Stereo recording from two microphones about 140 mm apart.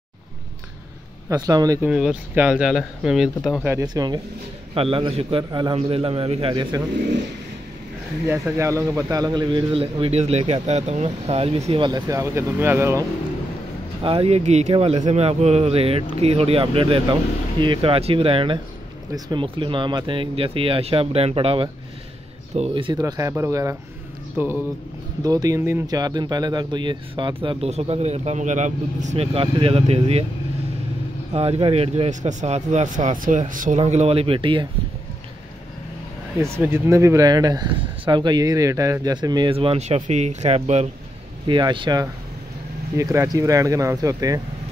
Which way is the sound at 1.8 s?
5° right (ahead or behind).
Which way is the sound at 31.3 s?
45° right (ahead or behind).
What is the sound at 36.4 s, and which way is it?
Speech, 20° right (ahead or behind).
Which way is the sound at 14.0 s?
45° right (ahead or behind).